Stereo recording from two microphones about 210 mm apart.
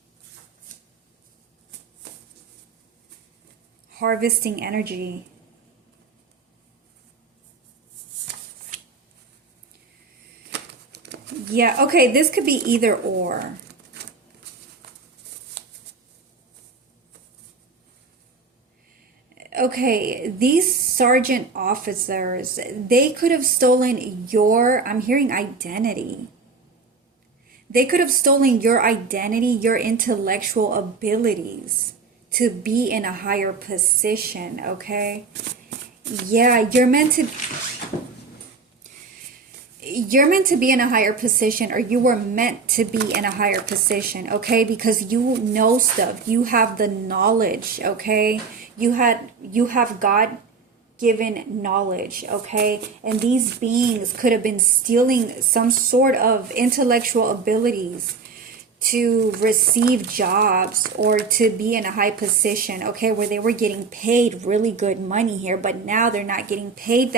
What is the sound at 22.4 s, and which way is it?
A woman's voice, 45° right (ahead or behind).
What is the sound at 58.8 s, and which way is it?
Speech, 45° right (ahead or behind).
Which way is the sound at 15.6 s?
55° right (ahead or behind).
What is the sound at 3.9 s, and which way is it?
A woman's voice, 45° right (ahead or behind).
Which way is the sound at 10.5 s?
55° right (ahead or behind).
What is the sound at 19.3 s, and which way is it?
A woman's voice, 45° right (ahead or behind).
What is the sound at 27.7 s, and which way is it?
A woman's voice, 45° right (ahead or behind).